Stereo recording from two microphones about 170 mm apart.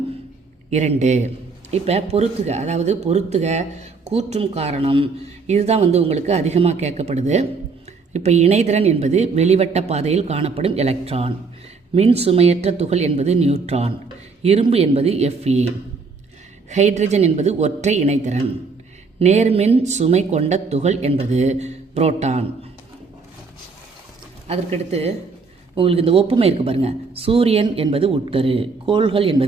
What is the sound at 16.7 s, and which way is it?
Speech, 45° right (ahead or behind).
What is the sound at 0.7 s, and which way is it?
A man's voice, 40° right (ahead or behind).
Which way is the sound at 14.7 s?
35° right (ahead or behind).